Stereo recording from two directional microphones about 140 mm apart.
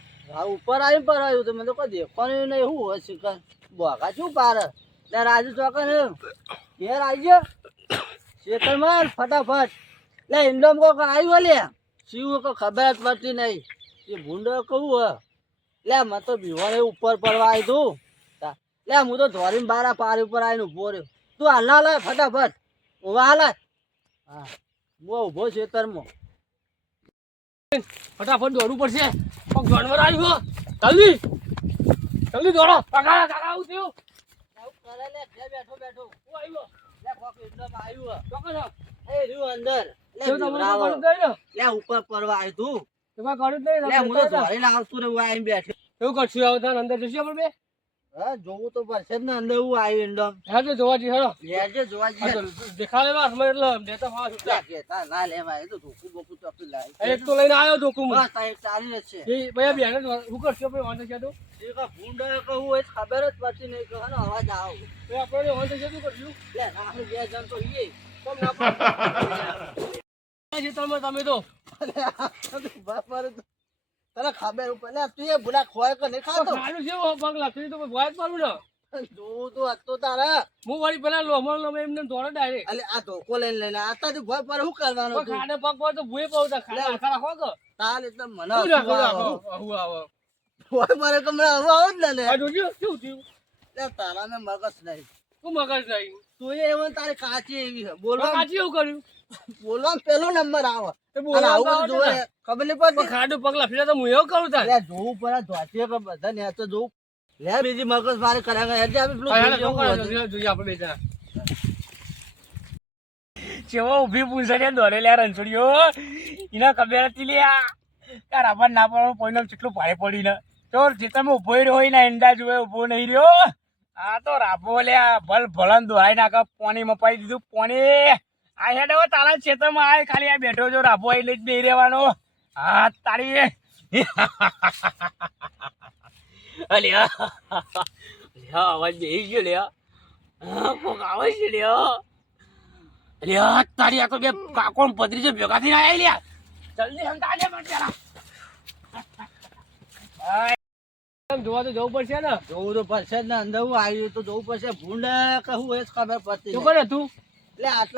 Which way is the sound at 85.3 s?
5° left (ahead or behind).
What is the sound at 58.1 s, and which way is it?
Speech, 50° right (ahead or behind).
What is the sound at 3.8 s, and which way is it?
Speech, 25° right (ahead or behind).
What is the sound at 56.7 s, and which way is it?
Speech, 30° right (ahead or behind).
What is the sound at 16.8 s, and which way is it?
Speech, 30° right (ahead or behind).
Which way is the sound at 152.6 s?
25° right (ahead or behind).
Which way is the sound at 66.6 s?
50° right (ahead or behind).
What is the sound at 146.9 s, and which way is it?
Speech, 25° right (ahead or behind).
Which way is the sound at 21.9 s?
Centre (ahead or behind).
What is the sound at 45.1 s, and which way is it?
A man's voice, 70° right (ahead or behind).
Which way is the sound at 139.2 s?
30° right (ahead or behind).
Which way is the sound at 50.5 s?
30° right (ahead or behind).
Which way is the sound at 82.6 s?
15° right (ahead or behind).